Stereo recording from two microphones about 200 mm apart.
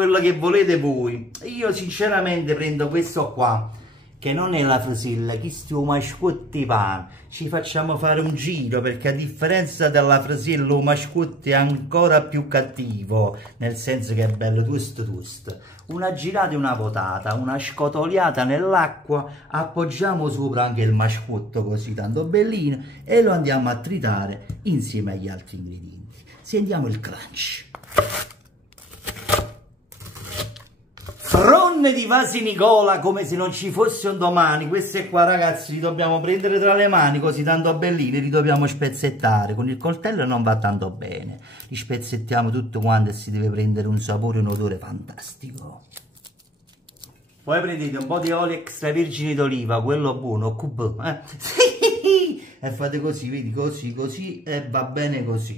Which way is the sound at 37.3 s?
40° right (ahead or behind).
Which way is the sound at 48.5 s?
5° right (ahead or behind).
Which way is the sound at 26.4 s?
55° right (ahead or behind).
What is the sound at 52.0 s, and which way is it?
Speech, 35° right (ahead or behind).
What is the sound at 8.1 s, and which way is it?
A man's voice, 45° right (ahead or behind).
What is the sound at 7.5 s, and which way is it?
Speech, 25° right (ahead or behind).